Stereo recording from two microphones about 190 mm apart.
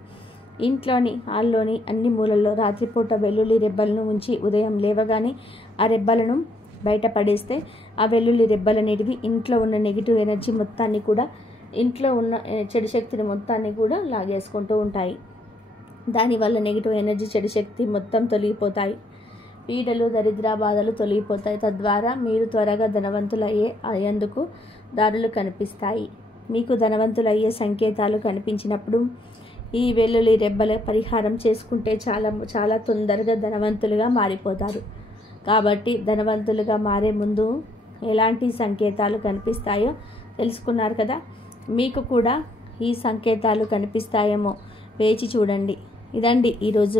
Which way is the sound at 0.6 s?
30° left (ahead or behind).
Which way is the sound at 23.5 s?
25° left (ahead or behind).